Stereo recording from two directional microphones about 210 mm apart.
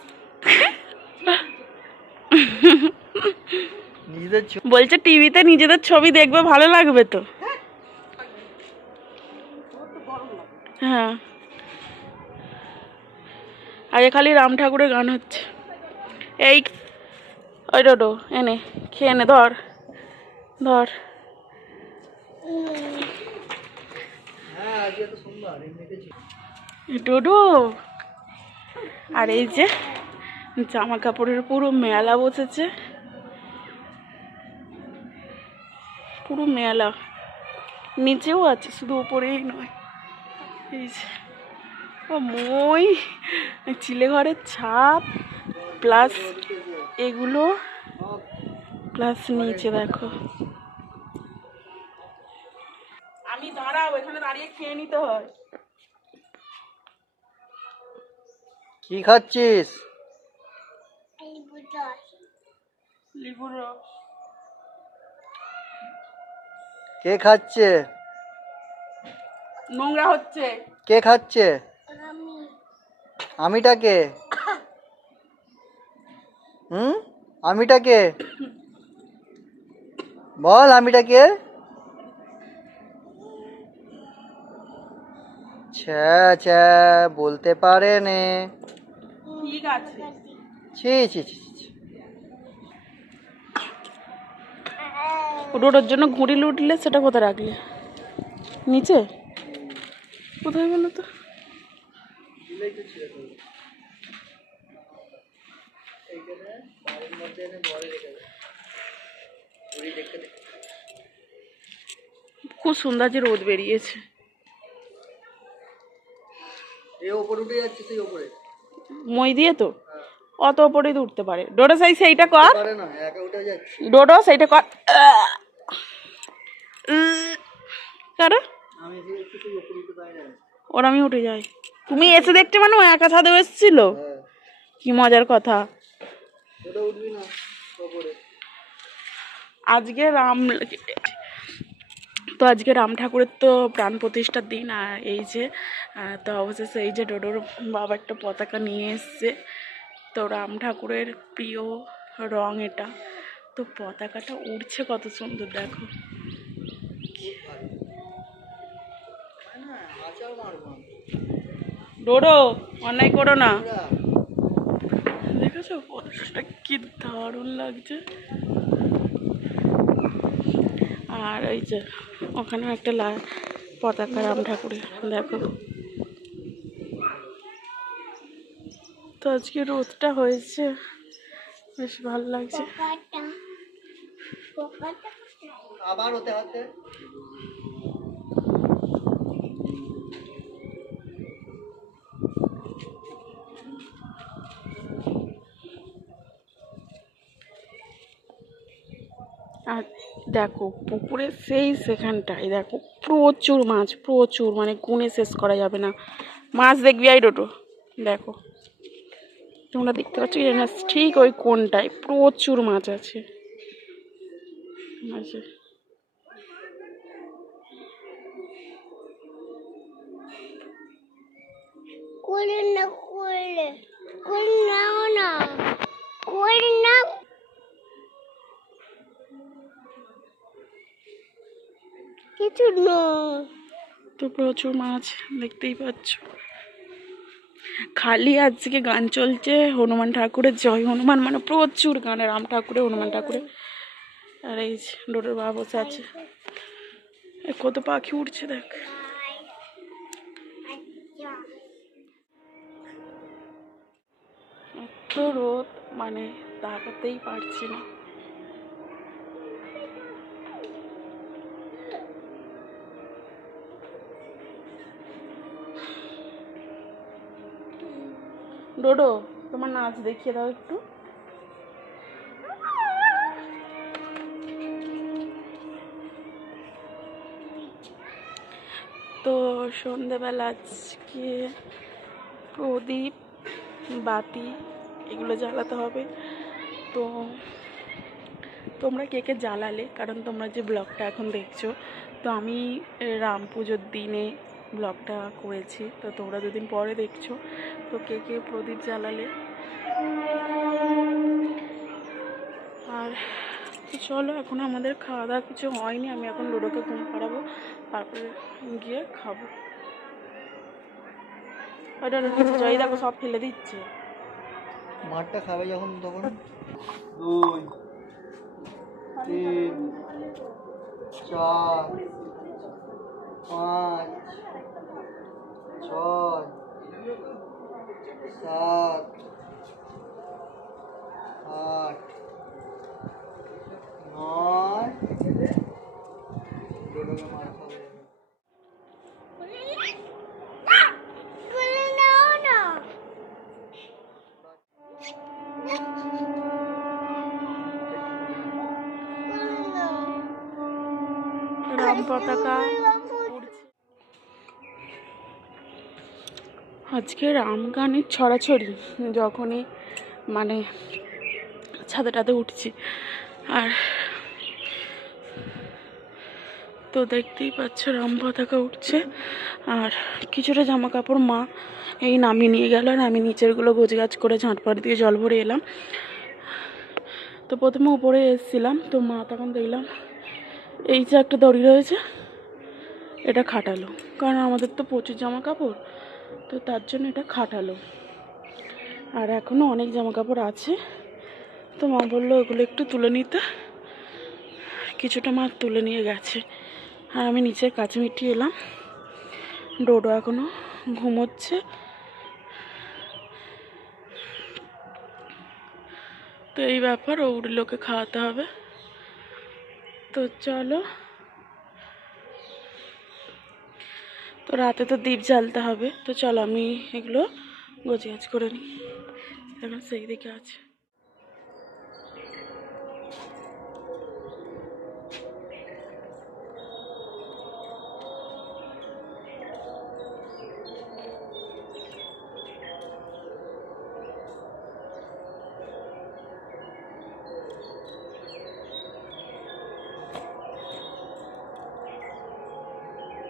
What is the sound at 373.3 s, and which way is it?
Speech, 15° left (ahead or behind).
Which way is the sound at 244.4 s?
5° left (ahead or behind).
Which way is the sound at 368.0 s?
5° right (ahead or behind).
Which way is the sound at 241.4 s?
25° left (ahead or behind).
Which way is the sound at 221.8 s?
35° left (ahead or behind).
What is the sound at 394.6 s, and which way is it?
Bird, 10° left (ahead or behind).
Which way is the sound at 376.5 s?
5° right (ahead or behind).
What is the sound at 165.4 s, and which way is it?
Speech, 10° left (ahead or behind).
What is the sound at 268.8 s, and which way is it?
A woman's voice, 25° right (ahead or behind).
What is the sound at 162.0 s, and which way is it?
Speech, 25° left (ahead or behind).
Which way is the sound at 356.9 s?
Centre (ahead or behind).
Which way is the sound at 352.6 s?
30° right (ahead or behind).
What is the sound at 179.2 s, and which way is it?
Speech, centre (ahead or behind).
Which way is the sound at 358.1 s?
25° left (ahead or behind).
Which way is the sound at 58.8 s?
10° left (ahead or behind).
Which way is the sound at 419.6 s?
5° left (ahead or behind).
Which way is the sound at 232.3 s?
35° left (ahead or behind).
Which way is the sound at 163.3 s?
25° left (ahead or behind).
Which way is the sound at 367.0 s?
5° left (ahead or behind).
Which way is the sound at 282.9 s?
5° left (ahead or behind).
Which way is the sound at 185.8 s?
55° left (ahead or behind).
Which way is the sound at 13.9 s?
Centre (ahead or behind).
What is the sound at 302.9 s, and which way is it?
Speech, 5° left (ahead or behind).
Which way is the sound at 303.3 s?
5° left (ahead or behind).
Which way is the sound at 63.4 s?
10° left (ahead or behind).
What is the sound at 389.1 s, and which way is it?
A woman's voice, 20° right (ahead or behind).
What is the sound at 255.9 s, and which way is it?
Speech, 5° left (ahead or behind).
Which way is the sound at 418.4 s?
25° left (ahead or behind).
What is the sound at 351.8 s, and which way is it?
Speech, 35° right (ahead or behind).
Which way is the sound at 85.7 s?
10° left (ahead or behind).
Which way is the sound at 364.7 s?
15° left (ahead or behind).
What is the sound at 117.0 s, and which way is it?
Speech, 5° right (ahead or behind).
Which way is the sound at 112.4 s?
10° left (ahead or behind).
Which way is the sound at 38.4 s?
10° right (ahead or behind).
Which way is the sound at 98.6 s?
30° left (ahead or behind).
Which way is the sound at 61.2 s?
Centre (ahead or behind).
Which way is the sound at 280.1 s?
10° left (ahead or behind).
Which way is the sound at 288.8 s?
5° left (ahead or behind).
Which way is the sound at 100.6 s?
Centre (ahead or behind).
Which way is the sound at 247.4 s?
5° left (ahead or behind).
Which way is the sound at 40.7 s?
Centre (ahead or behind).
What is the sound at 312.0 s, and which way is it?
Speech, 10° left (ahead or behind).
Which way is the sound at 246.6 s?
Centre (ahead or behind).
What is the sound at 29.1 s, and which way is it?
A woman's voice, 5° left (ahead or behind).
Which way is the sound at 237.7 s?
15° left (ahead or behind).